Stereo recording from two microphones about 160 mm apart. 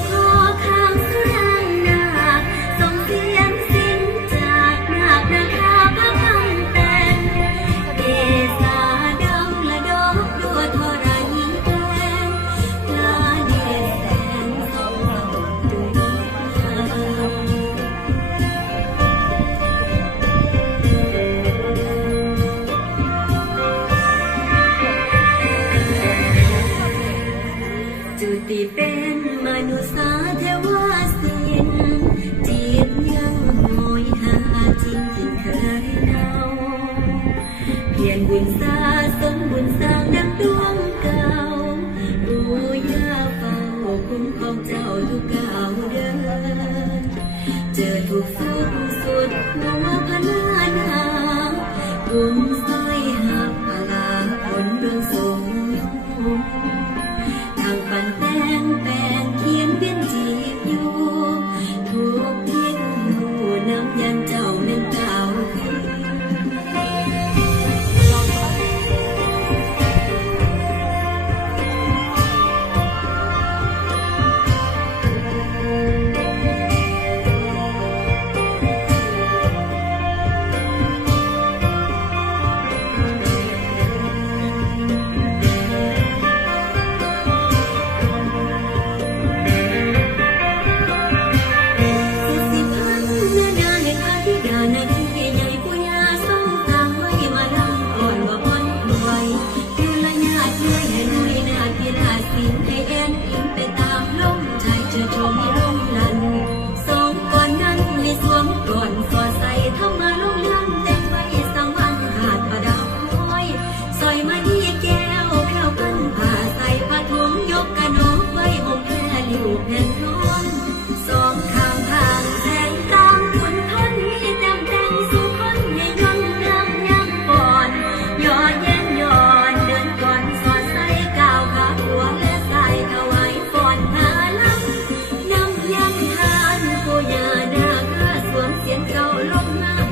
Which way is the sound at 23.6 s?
15° right (ahead or behind).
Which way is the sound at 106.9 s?
15° right (ahead or behind).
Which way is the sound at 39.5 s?
15° right (ahead or behind).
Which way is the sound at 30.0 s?
15° right (ahead or behind).